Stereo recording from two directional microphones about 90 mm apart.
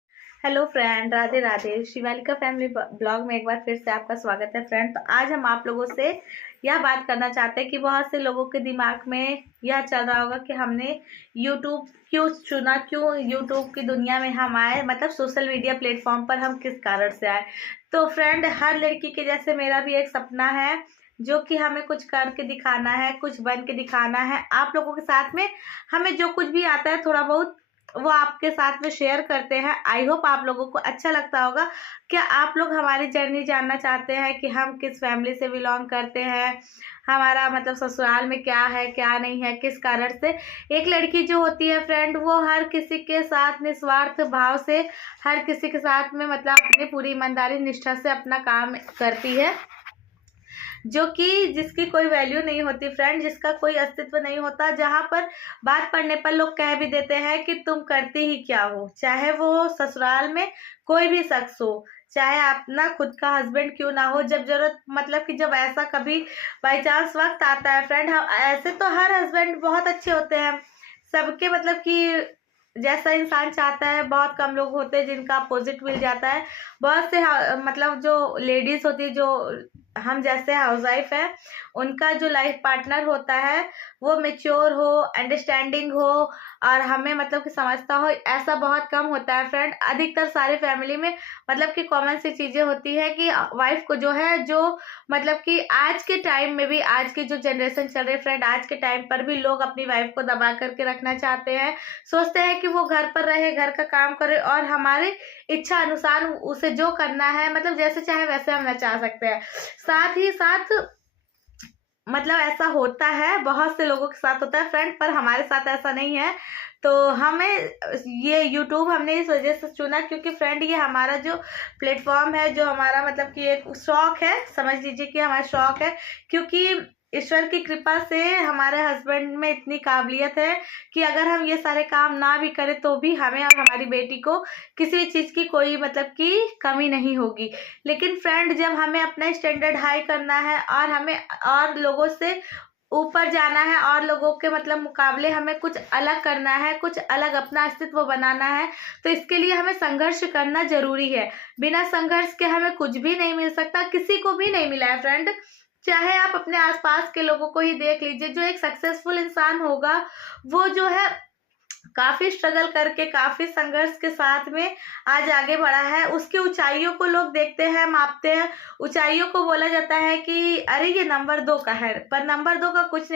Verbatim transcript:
Hello friend, Radhe Radhe. Shivalika family blog में एक बार फिर से आपका स्वागत है फ्रेंड। तो आज हम आप लोगों से यह बात करना चाहते हैं कि बहुत से लोगों के दिमाग में यह चल रहा होगा कि हमने यूट्यूब क्यों चुना, क्यों यूट्यूब की दुनिया में हम आए, मतलब सोशल मीडिया प्लेटफॉर्म पर हम किस कारण से आए। तो फ्रेंड, हर लड़की के जैसे मेरा भी एक सपना है जो कि हमें कुछ करके दिखाना है, कुछ बन के दिखाना है। आप लोगों के साथ में हमें जो कुछ भी आता है थोड़ा बहुत वो आपके साथ में शेयर करते हैं। आई होप आप लोगों को अच्छा लगता होगा। क्या आप लोग हमारी जर्नी जानना चाहते हैं कि हम किस फैमिली से बिलोंग करते हैं, हमारा मतलब ससुराल में क्या है क्या नहीं है, किस कारण से। एक लड़की जो होती है फ्रेंड, वो हर किसी के साथ निस्वार्थ भाव से, हर किसी के साथ में मतलब अपनी पूरी ईमानदारी निष्ठा से अपना काम करती है, जो कि जिसकी कोई वैल्यू नहीं होती फ्रेंड, जिसका कोई अस्तित्व नहीं होता। जहाँ पर बात पड़ने पर लोग कह भी देते हैं कि तुम करती ही क्या हो, चाहे वो ससुराल में कोई भी शख्स हो, चाहे अपना खुद का हस्बैंड क्यों ना हो। जब जरूरत मतलब कि जब ऐसा कभी बाई चांस वक्त आता है फ्रेंड, ऐसे तो हर हस्बैंड बहुत अच्छे होते हैं सबके, मतलब कि जैसा इंसान चाहता है। बहुत कम लोग होते हैं जिनका अपोजिट मिल जाता है। बहुत से मतलब जो लेडीज़ होती है, जो हम जैसे हाउसवाइफ है, उनका जो लाइफ पार्टनर होता है वो मैच्योर हो, अंडरस्टैंडिंग हो और हमें मतलब कि समझता हो, ऐसा बहुत कम होता है फ्रेंड। अधिकतर सारी फैमिली में मतलब कि कॉमन सी चीज़ें होती है कि वाइफ को जो है, जो मतलब कि आज के टाइम में भी, आज की जो जनरेशन चल रही है फ्रेंड, आज के टाइम पर भी लोग अपनी वाइफ को दबा करके रखना चाहते हैं। सोचते हैं कि वो घर पर रहे, घर का काम करे और हमारे इच्छा अनुसार उसे जो करना है मतलब जैसे चाहे वैसे हम नचा सकते हैं। साथ ही साथ मतलब ऐसा होता है, बहुत से लोगों के साथ होता है फ्रेंड, पर हमारे साथ ऐसा नहीं है। तो हमें ये यूट्यूब हमने इस वजह से चुना क्योंकि फ्रेंड ये हमारा जो प्लेटफॉर्म है, जो हमारा मतलब कि एक शौक है, समझ लीजिए कि हमारा शौक है। क्योंकि ईश्वर की कृपा से हमारे हस्बैंड में इतनी काबिलियत है कि अगर हम ये सारे काम ना भी करें तो भी हमें और हमारी बेटी को किसी चीज़ की कोई मतलब कि कमी नहीं होगी। लेकिन फ्रेंड, जब हमें अपना स्टैंडर्ड हाई करना है और हमें और लोगों से ऊपर जाना है और लोगों के मतलब मुकाबले हमें कुछ अलग करना है, कुछ अलग अपना अस्तित्व बनाना है, तो इसके लिए हमें संघर्ष करना जरूरी है। बिना संघर्ष के हमें कुछ भी नहीं मिल सकता, किसी को भी नहीं मिला है फ्रेंड। चाहे आप अपने आसपास के लोगों को ही देख लीजिए, जो एक सक्सेसफुल इंसान होगा वो जो है काफ़ी स्ट्रगल करके, काफ़ी संघर्ष के साथ में आज आगे बढ़ा है। उसकी ऊंचाइयों को लोग देखते हैं, मापते हैं। ऊंचाइयों को बोला जाता है कि अरे ये नंबर दो का है, पर नंबर दो का कुछ नहीं।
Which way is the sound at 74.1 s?
45° right (ahead or behind).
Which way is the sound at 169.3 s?
40° right (ahead or behind).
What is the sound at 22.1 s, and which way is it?
A woman's voice, 35° right (ahead or behind).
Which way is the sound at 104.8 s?
35° right (ahead or behind).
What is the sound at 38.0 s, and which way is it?
A woman's voice, 30° right (ahead or behind).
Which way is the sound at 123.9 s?
35° right (ahead or behind).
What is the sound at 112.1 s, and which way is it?
A woman's voice, 30° right (ahead or behind).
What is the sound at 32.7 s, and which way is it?
A woman's voice, 30° right (ahead or behind).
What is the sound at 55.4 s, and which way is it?
Speech, 30° right (ahead or behind).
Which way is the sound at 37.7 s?
10° right (ahead or behind).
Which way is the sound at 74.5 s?
30° right (ahead or behind).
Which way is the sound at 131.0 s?
40° right (ahead or behind).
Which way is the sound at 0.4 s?
35° right (ahead or behind).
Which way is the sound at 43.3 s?
35° right (ahead or behind).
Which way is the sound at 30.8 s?
35° right (ahead or behind).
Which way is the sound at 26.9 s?
10° right (ahead or behind).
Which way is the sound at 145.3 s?
25° right (ahead or behind).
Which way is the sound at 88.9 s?
30° right (ahead or behind).